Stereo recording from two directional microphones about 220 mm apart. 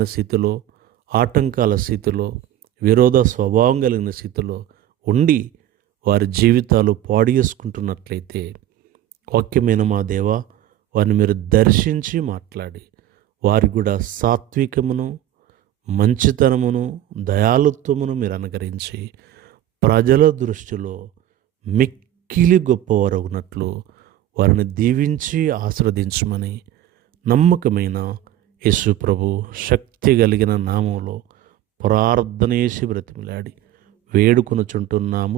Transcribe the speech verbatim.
స్థితిలో, ఆటంకాల స్థితిలో, విరోధ స్వభావం కలిగిన స్థితిలో ఉండి వారి జీవితాలు పాడు చేసుకుంటున్నట్లయితే వాక్యమైన మా దేవా వారిని మీరు దర్శించి మాట్లాడి వారికి కూడా సాత్వికమును, మంచితనమును, దయాళుత్వమును మీరు అనుగ్రహించి ప్రజల దృష్టిలో మిక్కిలి గొప్పవారగునట్లు వారిని దీవించి ఆశీర్వదించమని నమ్మకమైన యేసు ప్రభు శక్తి కలిగిన నామంలో ప్రార్థన చేసి బ్రతిమిలాడి వేడుకొనుచుంటున్నాము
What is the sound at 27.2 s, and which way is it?
Speech, 35° right (ahead or behind).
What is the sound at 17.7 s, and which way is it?
Speech, 35° right (ahead or behind).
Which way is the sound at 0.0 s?
45° right (ahead or behind).